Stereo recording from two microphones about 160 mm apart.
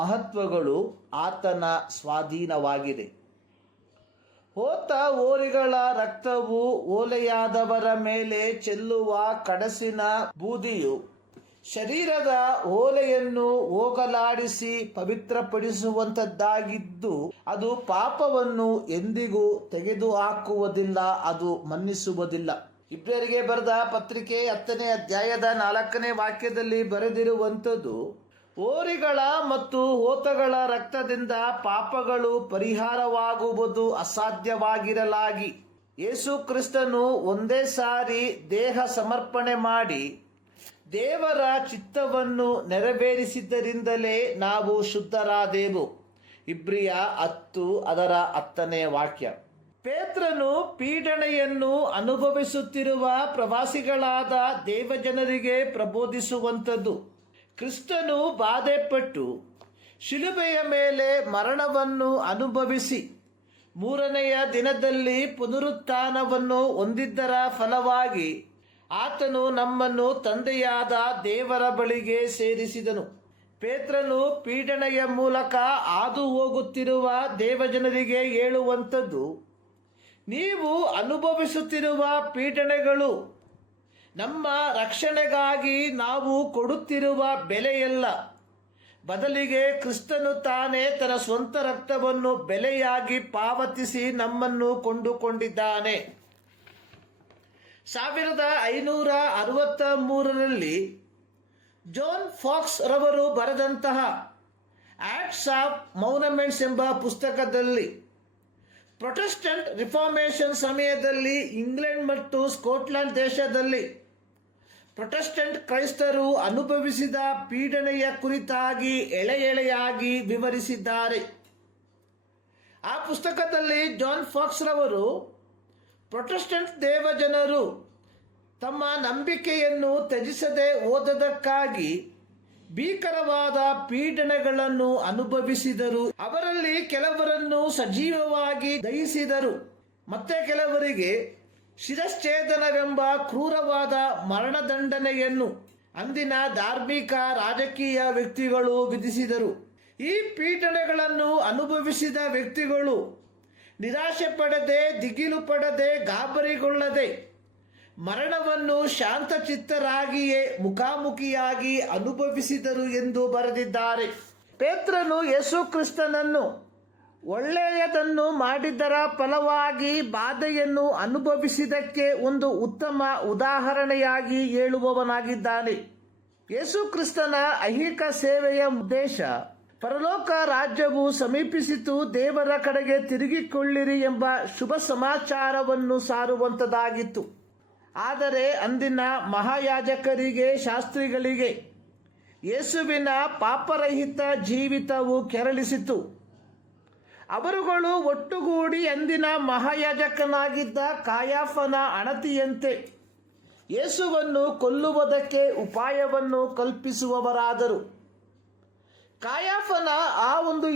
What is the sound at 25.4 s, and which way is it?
Speech, 15° right (ahead or behind).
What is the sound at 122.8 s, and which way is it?
Speech, 45° right (ahead or behind).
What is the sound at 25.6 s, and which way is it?
Speech, 30° right (ahead or behind).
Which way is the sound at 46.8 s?
35° right (ahead or behind).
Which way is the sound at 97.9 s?
45° right (ahead or behind).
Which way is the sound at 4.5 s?
30° right (ahead or behind).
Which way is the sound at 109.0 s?
45° right (ahead or behind).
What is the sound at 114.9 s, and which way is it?
Speech, 45° right (ahead or behind).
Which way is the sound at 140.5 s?
45° right (ahead or behind).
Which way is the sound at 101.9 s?
45° right (ahead or behind).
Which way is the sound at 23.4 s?
25° right (ahead or behind).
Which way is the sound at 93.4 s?
35° right (ahead or behind).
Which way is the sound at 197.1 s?
15° right (ahead or behind).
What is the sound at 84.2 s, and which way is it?
Speech, 35° right (ahead or behind).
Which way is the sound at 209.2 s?
25° right (ahead or behind).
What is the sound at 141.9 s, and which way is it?
Speech, 45° right (ahead or behind).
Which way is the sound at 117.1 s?
45° right (ahead or behind).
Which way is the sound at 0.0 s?
30° right (ahead or behind).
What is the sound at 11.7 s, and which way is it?
Speech, 40° right (ahead or behind).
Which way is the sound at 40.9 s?
30° right (ahead or behind).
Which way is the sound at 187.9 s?
15° right (ahead or behind).